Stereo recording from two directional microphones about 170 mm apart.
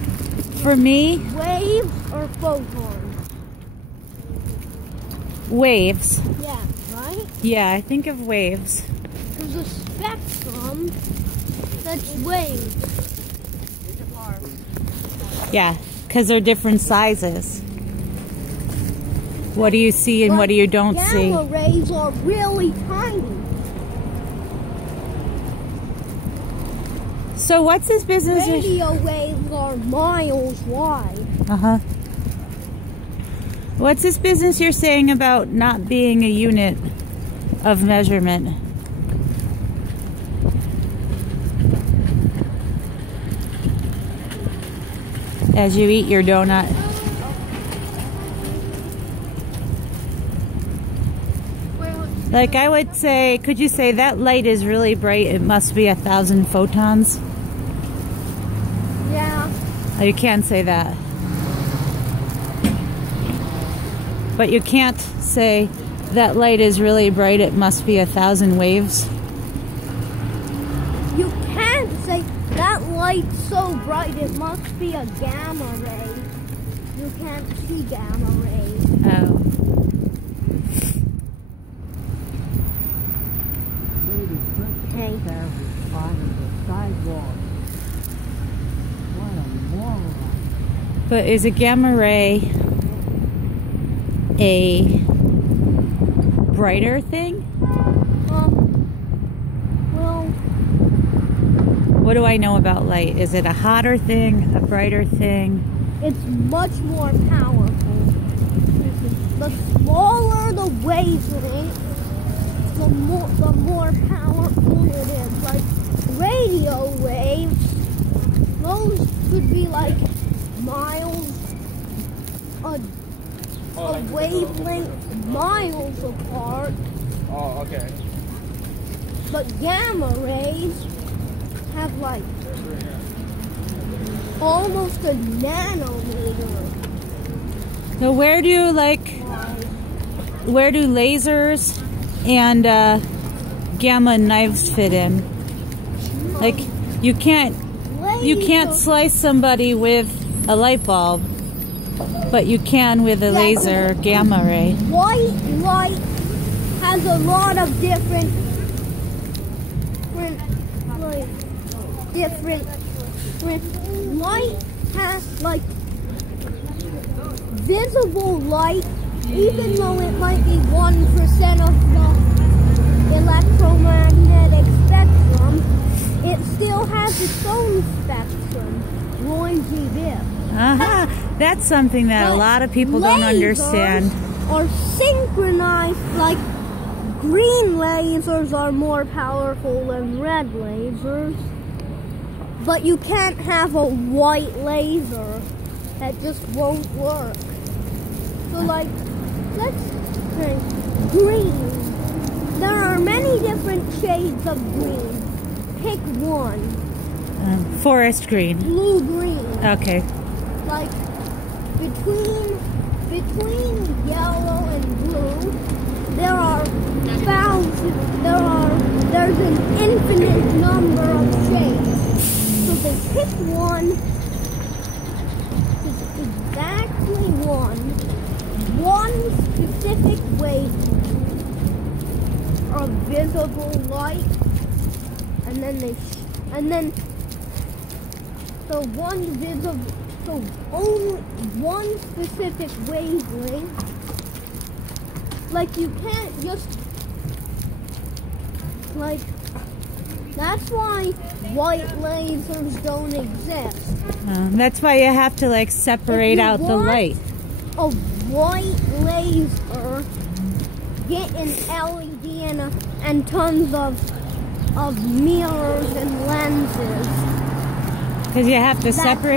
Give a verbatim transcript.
For me? Wave or photon? Waves. Yeah, right? Yeah, I think of waves. There's a spectrum that's waves. Yeah, because they're different sizes. What do you see and but what do you don't gamma see? Gamma rays are really tiny. So what's this business? Radio waves are miles wide. Uh-huh. What's this business you're saying about not being a unit of measurement? As you eat your donut. Like I would say, could you say that light is really bright, it must be a thousand photons? Yeah. Oh, you can't say that. But you can't say that light is really bright, it must be a thousand waves? You can't say that light's so bright, it must be a gamma ray. You can't see gamma rays. Oh. But is a gamma ray a brighter thing? Um, well... What do I know about light? Is it a hotter thing, a brighter thing? It's much more powerful. The smaller the wavelength, the more, the more powerful it is. Like radio waves, those could be like miles, a, a wavelength miles apart. Oh, okay. But gamma rays have like almost a nanometer. So where do like, where do lasers and uh, gamma knives fit in? Like you can't, you can't slice somebody with a light bulb, but you can with a laser gamma ray. White light has a lot of different, different, like, different, different light has like visible light, even though it might be one percent of the electromagnetic spectrum, it still has its own spectrum, Roy-G Biv. Uh-huh. That's something that but a lot of people don't understand. Are synchronized, like green lasers are more powerful than red lasers, but you can't have a white laser. That just won't work. So like, let's say green. There are many different shades of green. Pick one. Um, forest green. Blue green. Okay. Like between between yellow and blue, there are thousands. There are there's an infinite number of shades. So they pick one. Just exactly one. One specific wavelength of visible light, and then they, sh and then so one visible, so only one specific wavelength. Like you can't just like. That's why white lasers don't exist. Uh, that's why you have to like separate out the light. A white laser, get an L E D and, a, and tons of of mirrors and lenses. Because you have to That's separate.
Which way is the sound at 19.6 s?
40° left (ahead or behind).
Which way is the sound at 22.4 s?
15° left (ahead or behind).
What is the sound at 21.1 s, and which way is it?
Speech, 25° left (ahead or behind).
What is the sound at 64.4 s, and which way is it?
Speech, 40° left (ahead or behind).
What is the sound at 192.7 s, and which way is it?
Speech, 20° left (ahead or behind).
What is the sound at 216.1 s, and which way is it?
Speech, 15° left (ahead or behind).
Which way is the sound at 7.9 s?
55° left (ahead or behind).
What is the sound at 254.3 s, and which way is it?
Speech, 45° left (ahead or behind).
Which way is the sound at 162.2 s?
20° left (ahead or behind).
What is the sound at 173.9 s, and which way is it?
Speech, 15° left (ahead or behind).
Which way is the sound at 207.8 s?
45° left (ahead or behind).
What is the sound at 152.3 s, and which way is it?
Speech, 35° left (ahead or behind).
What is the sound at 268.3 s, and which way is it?
Speech, 40° left (ahead or behind).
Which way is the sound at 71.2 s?
10° left (ahead or behind).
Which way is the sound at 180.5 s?
50° left (ahead or behind).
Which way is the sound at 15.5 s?
40° left (ahead or behind).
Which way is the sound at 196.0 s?
20° left (ahead or behind).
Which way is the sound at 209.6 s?
50° left (ahead or behind).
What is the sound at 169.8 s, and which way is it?
Speech, 20° left (ahead or behind).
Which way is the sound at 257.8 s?
15° left (ahead or behind).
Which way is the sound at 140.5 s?
35° left (ahead or behind).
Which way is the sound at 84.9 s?
15° left (ahead or behind).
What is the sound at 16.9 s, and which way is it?
A woman's voice, 15° left (ahead or behind).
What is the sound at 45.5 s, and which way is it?
Speech, 30° left (ahead or behind).